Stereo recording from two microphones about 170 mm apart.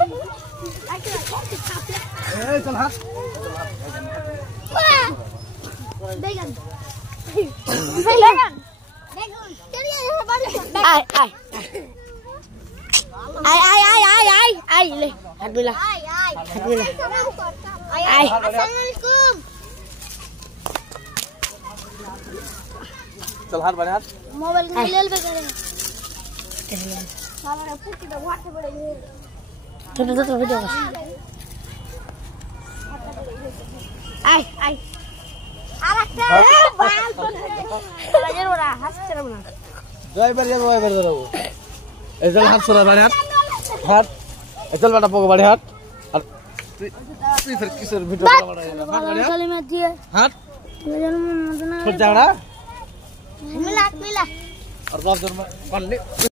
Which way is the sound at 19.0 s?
40° right (ahead or behind).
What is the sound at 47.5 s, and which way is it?
Speech, 5° right (ahead or behind).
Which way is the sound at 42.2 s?
60° right (ahead or behind).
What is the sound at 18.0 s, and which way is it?
Speech, 35° right (ahead or behind).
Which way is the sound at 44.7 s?
30° right (ahead or behind).